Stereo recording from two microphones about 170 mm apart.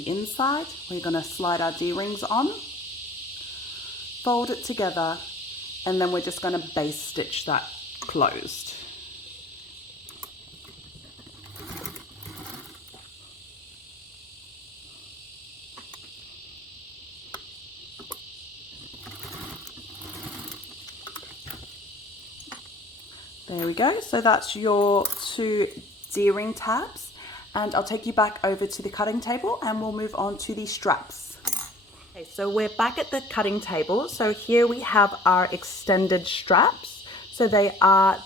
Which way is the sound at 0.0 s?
30° left (ahead or behind).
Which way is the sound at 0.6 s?
20° left (ahead or behind).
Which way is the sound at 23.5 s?
25° left (ahead or behind).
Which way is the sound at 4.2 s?
20° left (ahead or behind).